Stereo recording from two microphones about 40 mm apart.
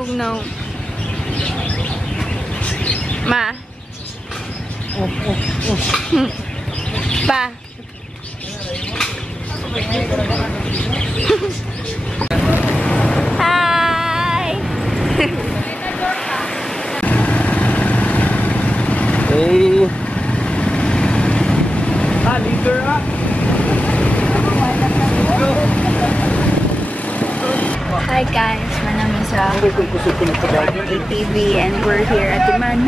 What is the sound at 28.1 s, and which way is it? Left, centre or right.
Vehicle, centre.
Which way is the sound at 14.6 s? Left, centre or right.
Centre.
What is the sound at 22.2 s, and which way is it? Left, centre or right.
Boat, left.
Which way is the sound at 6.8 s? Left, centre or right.
Left.